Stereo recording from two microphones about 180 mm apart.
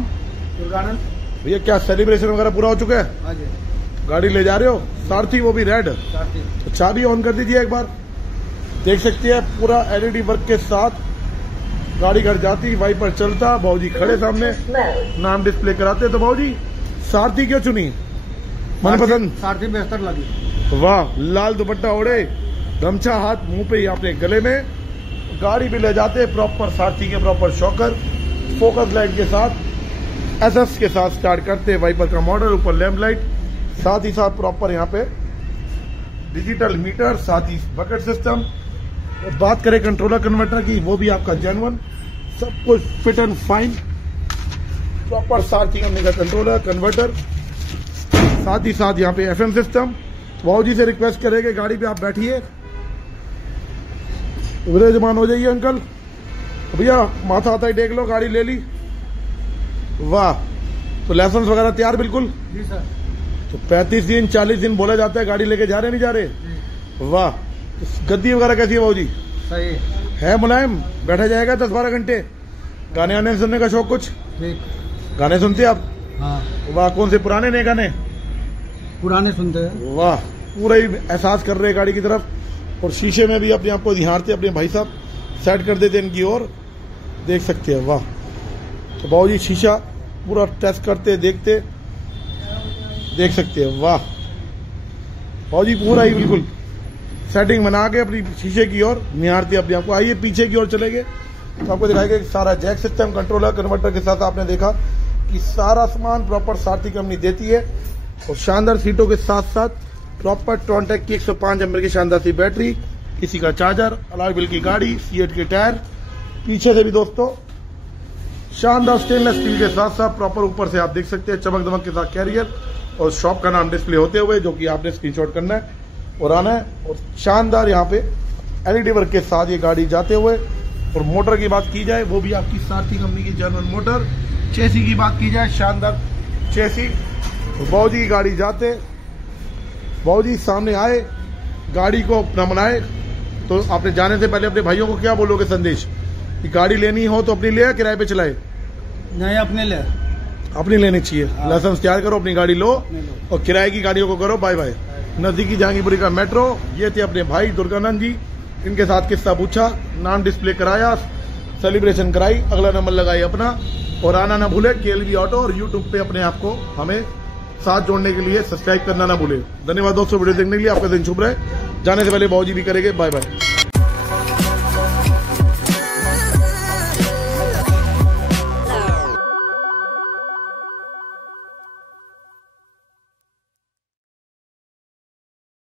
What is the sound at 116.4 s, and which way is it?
A man's voice, 30° left (ahead or behind).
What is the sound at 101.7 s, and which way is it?
A man's voice, 5° left (ahead or behind).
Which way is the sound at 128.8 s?
25° left (ahead or behind).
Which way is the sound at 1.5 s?
5° left (ahead or behind).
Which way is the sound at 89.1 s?
15° left (ahead or behind).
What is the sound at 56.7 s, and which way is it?
A man's voice, 10° left (ahead or behind).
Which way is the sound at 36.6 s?
15° left (ahead or behind).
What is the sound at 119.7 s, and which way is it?
A man's voice, 5° left (ahead or behind).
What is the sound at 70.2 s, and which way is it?
A man's voice, 10° left (ahead or behind).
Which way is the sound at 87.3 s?
20° left (ahead or behind).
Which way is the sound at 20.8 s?
15° left (ahead or behind).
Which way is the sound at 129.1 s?
5° left (ahead or behind).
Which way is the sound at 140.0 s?
15° left (ahead or behind).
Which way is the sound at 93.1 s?
15° left (ahead or behind).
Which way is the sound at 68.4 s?
10° left (ahead or behind).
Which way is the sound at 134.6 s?
5° left (ahead or behind).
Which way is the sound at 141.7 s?
Centre (ahead or behind).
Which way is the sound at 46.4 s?
25° left (ahead or behind).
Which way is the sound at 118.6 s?
10° left (ahead or behind).